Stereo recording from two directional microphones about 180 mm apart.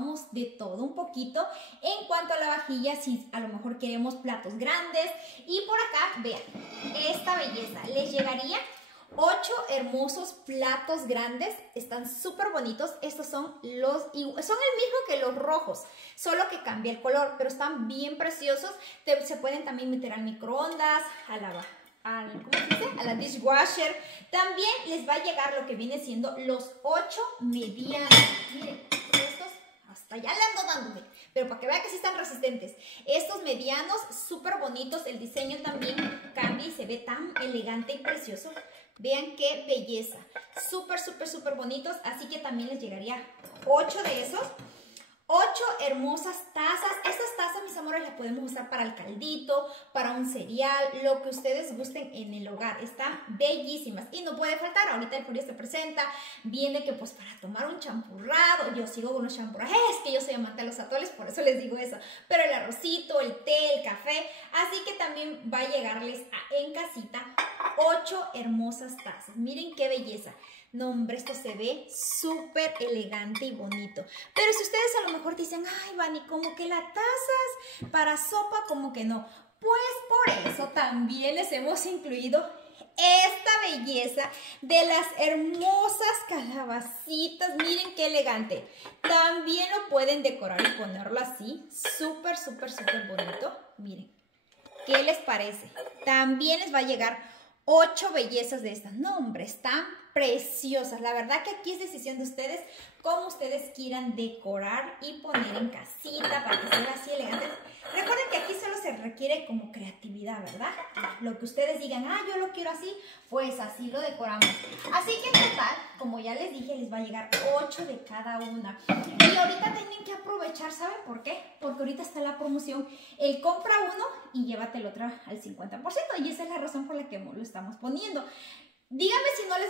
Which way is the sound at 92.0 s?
25° right (ahead or behind).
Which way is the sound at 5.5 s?
25° right (ahead or behind).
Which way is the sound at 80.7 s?
65° right (ahead or behind).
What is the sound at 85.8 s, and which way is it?
A woman's voice, 30° right (ahead or behind).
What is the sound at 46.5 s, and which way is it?
A woman's voice, 30° right (ahead or behind).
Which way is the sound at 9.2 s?
30° right (ahead or behind).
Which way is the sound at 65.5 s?
35° right (ahead or behind).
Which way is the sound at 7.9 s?
20° right (ahead or behind).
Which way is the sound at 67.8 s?
35° right (ahead or behind).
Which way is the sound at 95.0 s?
35° right (ahead or behind).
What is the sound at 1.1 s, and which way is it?
A woman's voice, 30° right (ahead or behind).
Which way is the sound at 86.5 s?
25° right (ahead or behind).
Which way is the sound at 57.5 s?
35° right (ahead or behind).